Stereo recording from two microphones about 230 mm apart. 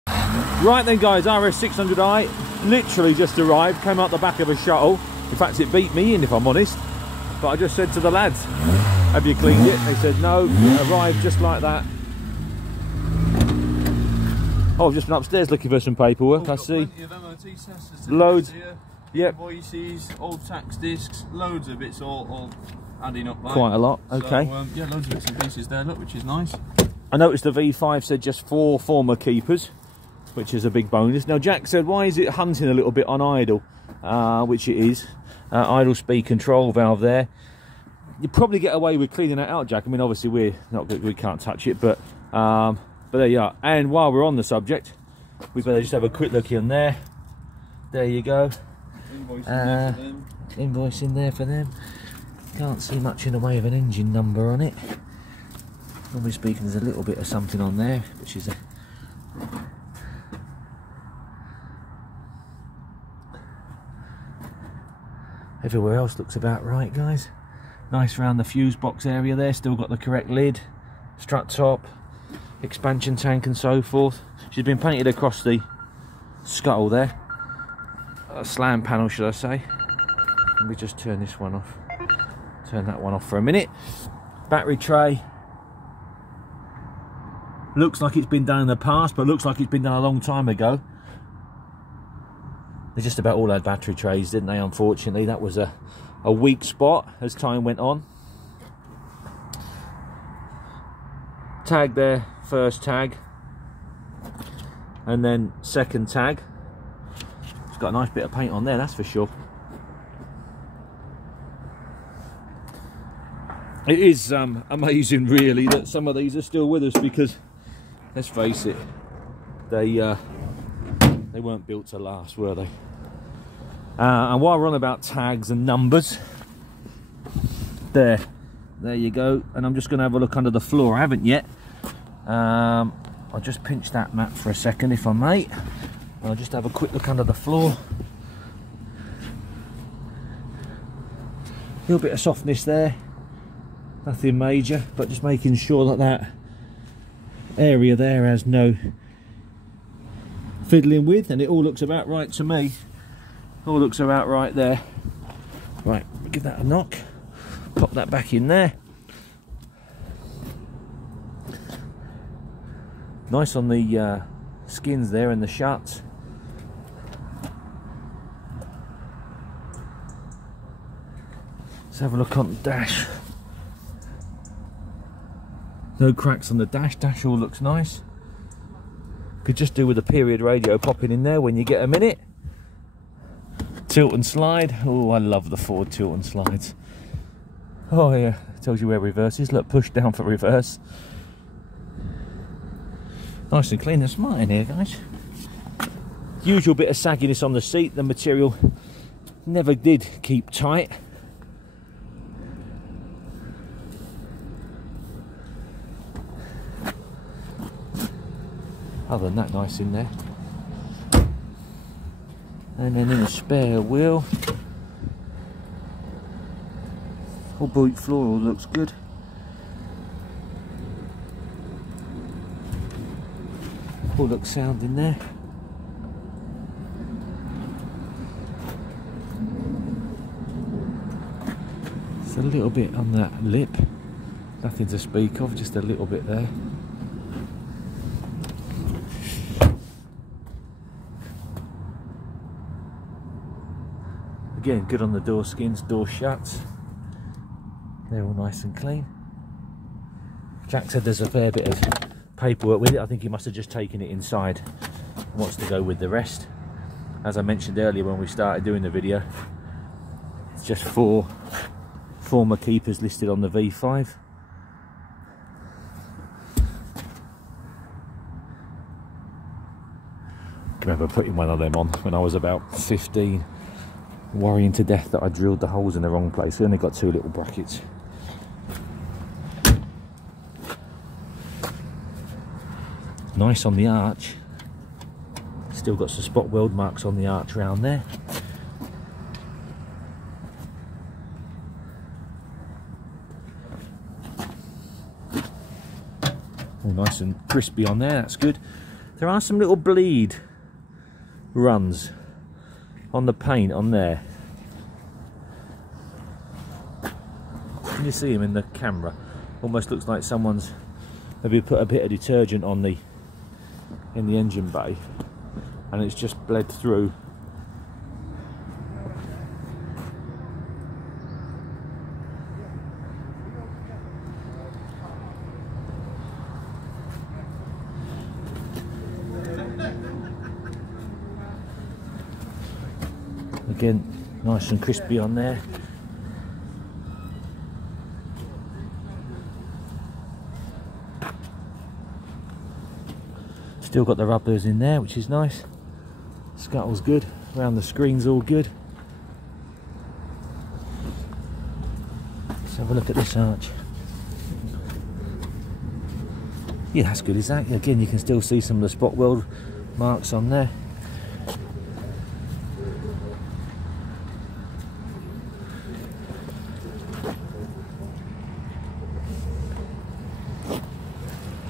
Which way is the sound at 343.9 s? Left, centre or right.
Centre.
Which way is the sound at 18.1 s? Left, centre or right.
Centre.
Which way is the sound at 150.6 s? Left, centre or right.
Right.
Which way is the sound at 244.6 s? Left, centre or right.
Centre.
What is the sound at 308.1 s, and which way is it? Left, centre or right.
Speech, centre.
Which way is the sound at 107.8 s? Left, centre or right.
Centre.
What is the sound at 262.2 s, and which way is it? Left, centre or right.
Speech, centre.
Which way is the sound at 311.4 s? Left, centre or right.
Left.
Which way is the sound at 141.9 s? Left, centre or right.
Centre.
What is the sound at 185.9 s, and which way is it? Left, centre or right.
Speech, left.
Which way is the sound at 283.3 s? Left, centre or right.
Left.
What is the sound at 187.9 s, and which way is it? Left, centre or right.
Speech, left.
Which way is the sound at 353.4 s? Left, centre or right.
Left.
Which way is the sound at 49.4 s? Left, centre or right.
Centre.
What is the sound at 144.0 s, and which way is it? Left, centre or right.
Speech, centre.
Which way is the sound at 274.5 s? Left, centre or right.
Left.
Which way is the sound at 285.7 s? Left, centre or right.
Centre.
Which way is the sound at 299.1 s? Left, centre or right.
Centre.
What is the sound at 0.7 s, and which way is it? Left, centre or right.
Speech, centre.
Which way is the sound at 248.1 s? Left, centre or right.
Centre.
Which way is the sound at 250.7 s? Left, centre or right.
Centre.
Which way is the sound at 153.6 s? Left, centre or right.
Centre.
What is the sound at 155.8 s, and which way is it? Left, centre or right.
Speech, left.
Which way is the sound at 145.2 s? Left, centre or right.
Centre.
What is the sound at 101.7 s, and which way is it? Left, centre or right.
Speech, centre.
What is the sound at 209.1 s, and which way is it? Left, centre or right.
Speech, centre.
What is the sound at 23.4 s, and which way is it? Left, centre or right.
Speech, centre.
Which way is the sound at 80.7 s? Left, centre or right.
Centre.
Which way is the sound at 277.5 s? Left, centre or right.
Left.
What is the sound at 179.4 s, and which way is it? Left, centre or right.
Speech, centre.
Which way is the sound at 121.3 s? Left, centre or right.
Left.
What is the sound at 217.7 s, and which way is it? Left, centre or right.
Speech, centre.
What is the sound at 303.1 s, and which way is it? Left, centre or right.
Speech, centre.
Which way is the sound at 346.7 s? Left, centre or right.
Centre.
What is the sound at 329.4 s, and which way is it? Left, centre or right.
Vehicle, left.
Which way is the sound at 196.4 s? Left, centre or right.
Left.